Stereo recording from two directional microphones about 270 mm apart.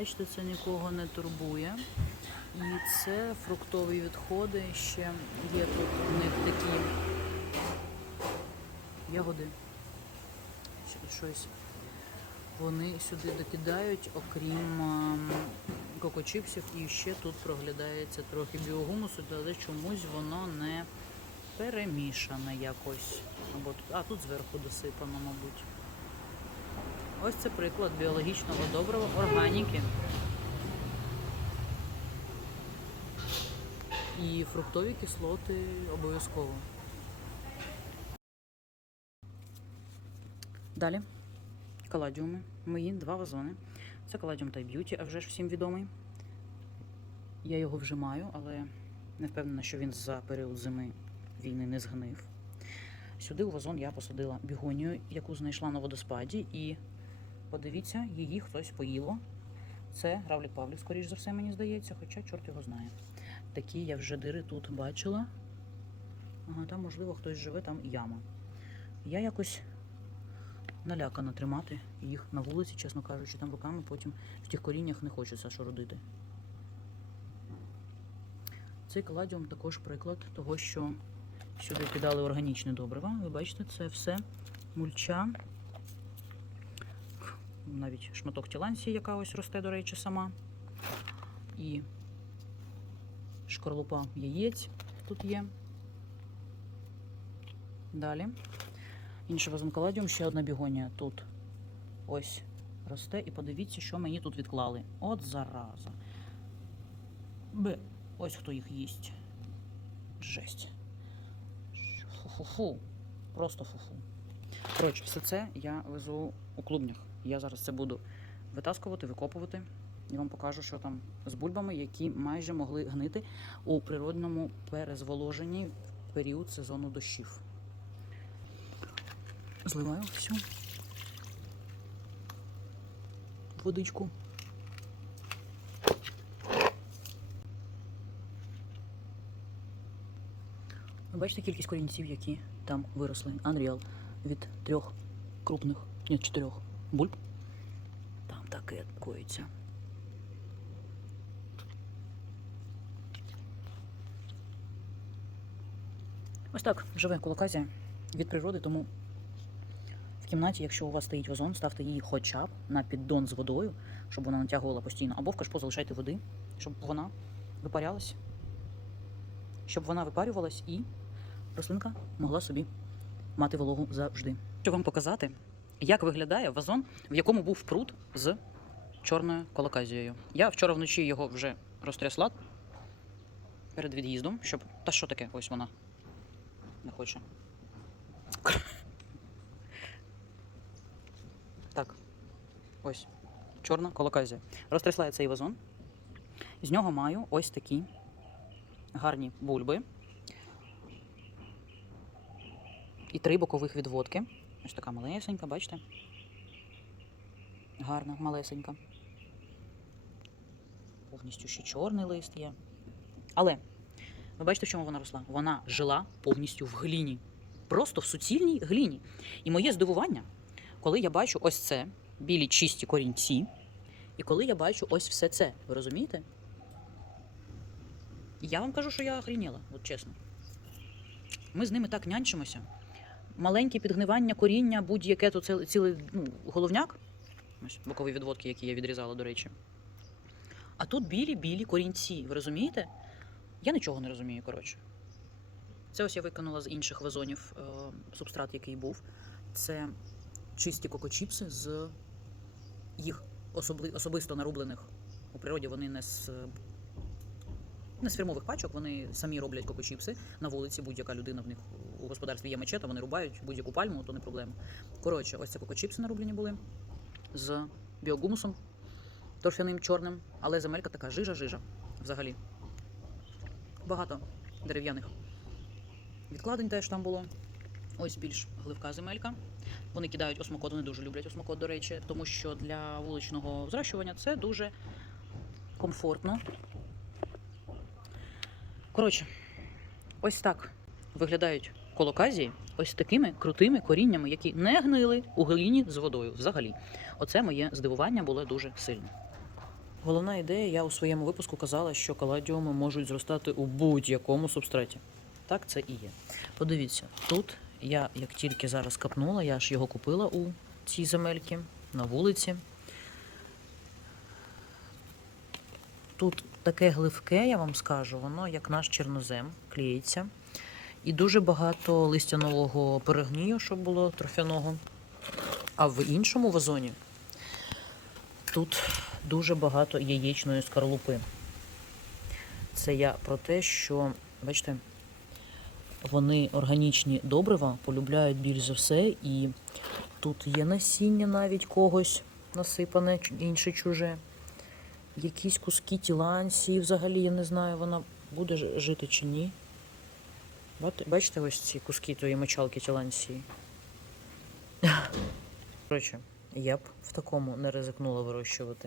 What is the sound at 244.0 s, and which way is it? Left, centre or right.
Speech, right.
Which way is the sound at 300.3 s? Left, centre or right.
Right.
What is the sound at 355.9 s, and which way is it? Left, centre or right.
Speech, centre.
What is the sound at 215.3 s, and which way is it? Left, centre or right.
Speech, centre.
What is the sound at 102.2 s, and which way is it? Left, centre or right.
Speech, right.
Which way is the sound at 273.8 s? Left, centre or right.
Centre.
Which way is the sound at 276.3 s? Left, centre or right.
Centre.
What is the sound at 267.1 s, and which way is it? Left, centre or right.
Vehicle, centre.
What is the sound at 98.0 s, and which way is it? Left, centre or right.
Speech, centre.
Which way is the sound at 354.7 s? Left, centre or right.
Centre.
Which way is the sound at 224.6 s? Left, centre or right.
Centre.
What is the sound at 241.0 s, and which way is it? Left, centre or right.
Speech, left.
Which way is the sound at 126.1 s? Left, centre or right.
Centre.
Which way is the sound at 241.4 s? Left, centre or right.
Centre.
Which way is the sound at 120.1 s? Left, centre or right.
Centre.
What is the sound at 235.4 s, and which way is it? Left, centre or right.
Speech, centre.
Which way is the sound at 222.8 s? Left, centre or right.
Centre.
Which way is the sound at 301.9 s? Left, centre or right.
Centre.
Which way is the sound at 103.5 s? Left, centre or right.
Centre.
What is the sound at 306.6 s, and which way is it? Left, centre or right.
Speech, centre.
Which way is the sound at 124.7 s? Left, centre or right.
Centre.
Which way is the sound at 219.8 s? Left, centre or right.
Centre.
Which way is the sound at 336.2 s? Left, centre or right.
Centre.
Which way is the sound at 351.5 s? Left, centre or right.
Centre.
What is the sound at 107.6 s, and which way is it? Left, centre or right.
Speech, centre.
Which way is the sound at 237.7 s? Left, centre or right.
Centre.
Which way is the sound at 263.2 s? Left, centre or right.
Centre.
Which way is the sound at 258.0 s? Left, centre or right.
Centre.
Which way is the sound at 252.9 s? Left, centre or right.
Centre.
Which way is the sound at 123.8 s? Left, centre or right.
Centre.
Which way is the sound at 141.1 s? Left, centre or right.
Centre.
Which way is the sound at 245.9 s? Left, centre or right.
Centre.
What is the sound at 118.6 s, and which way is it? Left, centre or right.
Speech, centre.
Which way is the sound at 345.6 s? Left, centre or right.
Centre.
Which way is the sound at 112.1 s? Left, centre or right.
Right.